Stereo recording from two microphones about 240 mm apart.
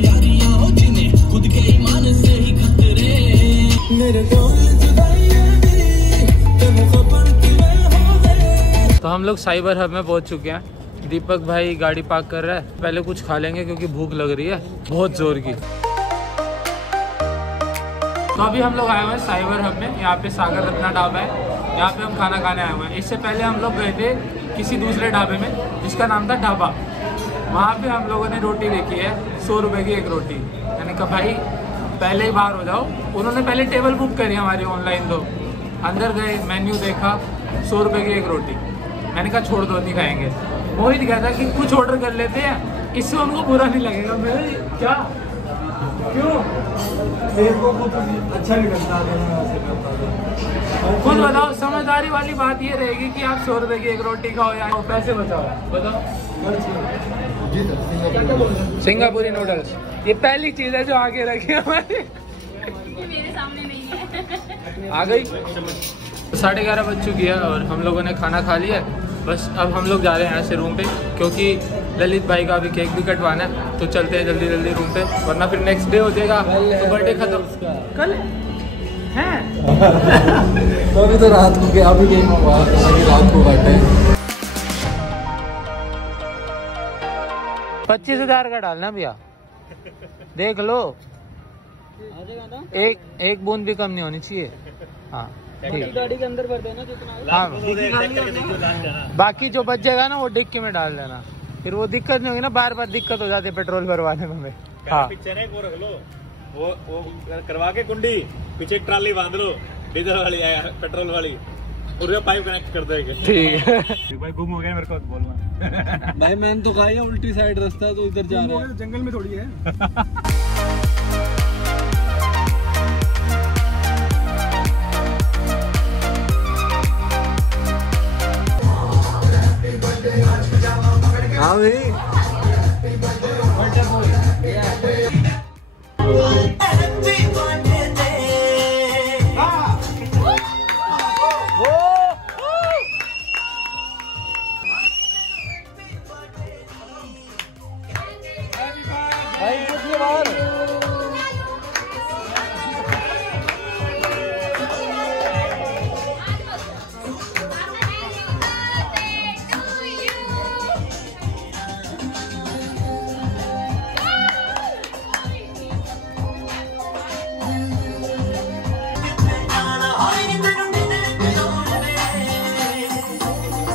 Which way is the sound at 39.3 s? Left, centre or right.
Centre.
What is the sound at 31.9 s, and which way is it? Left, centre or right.
A man's voice, centre.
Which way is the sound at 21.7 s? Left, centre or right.
Centre.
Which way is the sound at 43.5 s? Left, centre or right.
Centre.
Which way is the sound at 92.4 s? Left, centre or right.
Centre.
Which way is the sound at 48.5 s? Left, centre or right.
Centre.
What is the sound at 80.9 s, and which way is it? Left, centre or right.
Speech, centre.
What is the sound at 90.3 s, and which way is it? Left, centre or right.
Speech, centre.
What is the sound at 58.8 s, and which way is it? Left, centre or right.
A woman's voice, centre.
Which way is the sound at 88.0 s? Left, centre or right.
Centre.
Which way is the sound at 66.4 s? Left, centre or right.
Centre.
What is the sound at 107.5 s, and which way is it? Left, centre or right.
Speech, centre.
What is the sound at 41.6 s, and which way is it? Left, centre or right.
A man's voice, centre.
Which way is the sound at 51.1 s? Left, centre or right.
Centre.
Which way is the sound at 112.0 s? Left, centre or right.
Centre.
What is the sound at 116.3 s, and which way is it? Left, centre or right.
A man's voice, left.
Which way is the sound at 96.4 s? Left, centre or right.
Centre.